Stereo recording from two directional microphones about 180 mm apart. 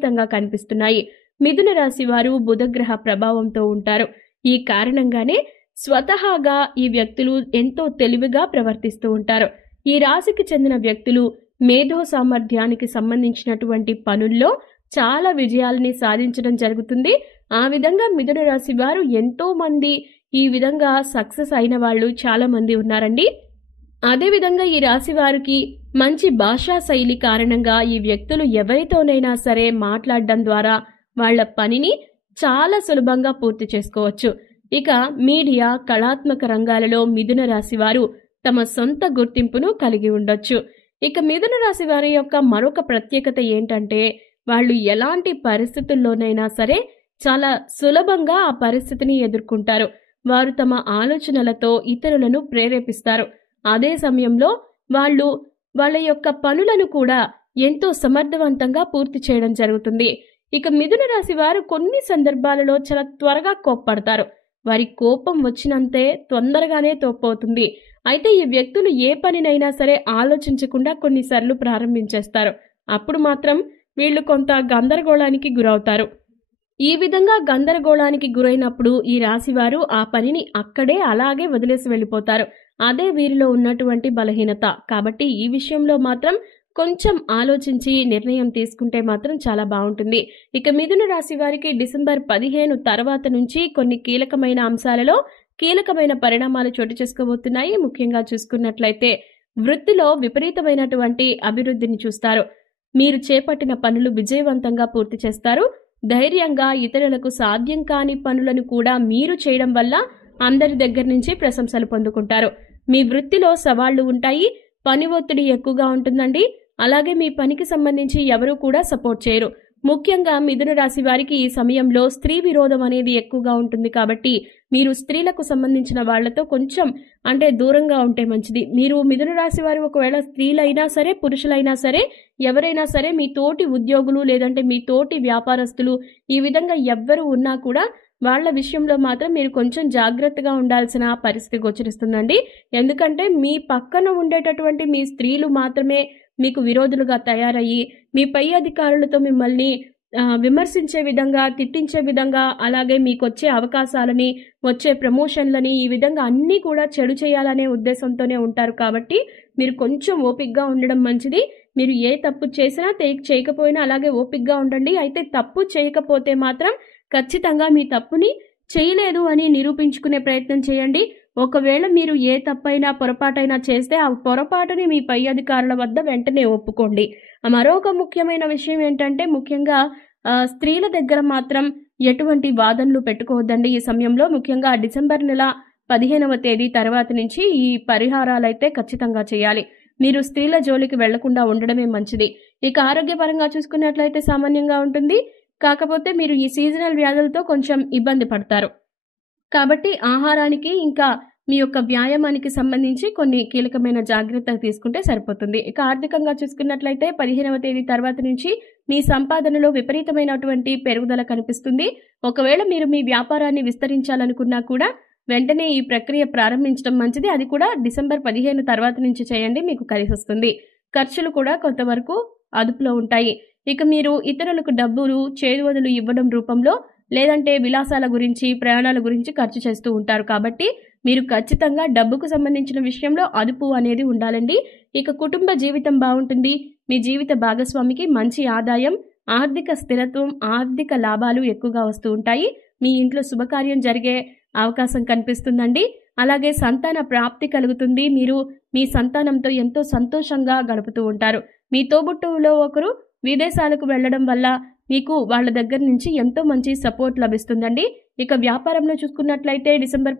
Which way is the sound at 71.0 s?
25° left (ahead or behind).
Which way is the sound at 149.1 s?
20° left (ahead or behind).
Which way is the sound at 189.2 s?
15° left (ahead or behind).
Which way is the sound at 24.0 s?
30° left (ahead or behind).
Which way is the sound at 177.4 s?
20° left (ahead or behind).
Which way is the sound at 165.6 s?
20° left (ahead or behind).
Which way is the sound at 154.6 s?
20° left (ahead or behind).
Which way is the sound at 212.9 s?
5° left (ahead or behind).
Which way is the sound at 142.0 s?
25° left (ahead or behind).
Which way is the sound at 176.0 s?
20° left (ahead or behind).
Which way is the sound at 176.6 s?
35° left (ahead or behind).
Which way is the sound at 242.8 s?
20° left (ahead or behind).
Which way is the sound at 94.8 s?
30° left (ahead or behind).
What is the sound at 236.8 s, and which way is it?
A woman's voice, 10° left (ahead or behind).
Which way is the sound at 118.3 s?
25° left (ahead or behind).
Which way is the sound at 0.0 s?
20° left (ahead or behind).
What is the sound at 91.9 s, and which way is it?
A woman's voice, 25° left (ahead or behind).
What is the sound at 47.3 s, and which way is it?
A woman's voice, 20° left (ahead or behind).